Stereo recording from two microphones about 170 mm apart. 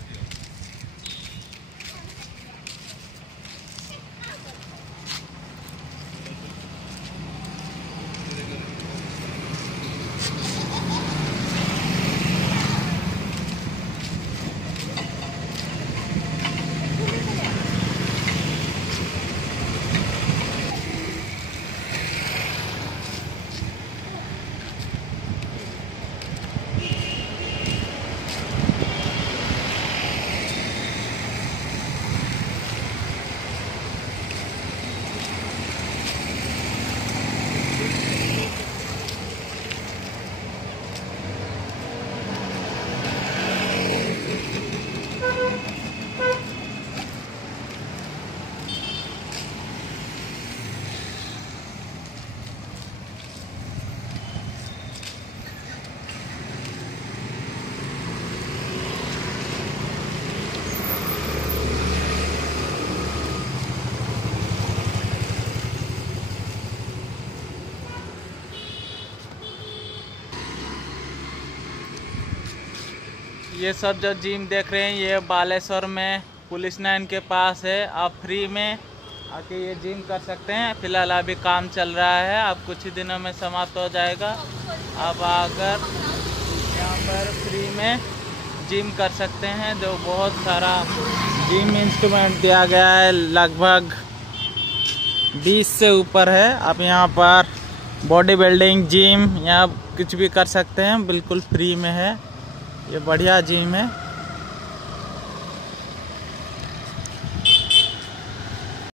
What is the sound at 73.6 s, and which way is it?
Speech, centre (ahead or behind).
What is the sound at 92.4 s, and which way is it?
Speech, 20° right (ahead or behind).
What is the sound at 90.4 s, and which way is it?
Speech, 15° right (ahead or behind).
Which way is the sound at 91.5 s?
50° right (ahead or behind).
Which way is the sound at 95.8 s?
25° right (ahead or behind).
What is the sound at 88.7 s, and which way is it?
Speech, centre (ahead or behind).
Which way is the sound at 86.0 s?
35° right (ahead or behind).